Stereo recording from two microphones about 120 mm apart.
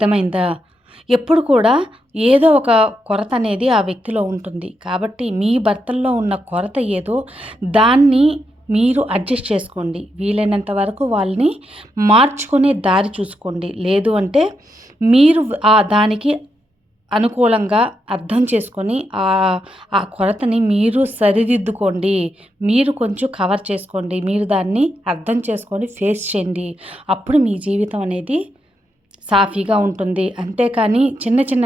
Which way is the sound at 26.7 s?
10° right (ahead or behind).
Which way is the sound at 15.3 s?
15° right (ahead or behind).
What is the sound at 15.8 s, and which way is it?
A woman's voice, 5° right (ahead or behind).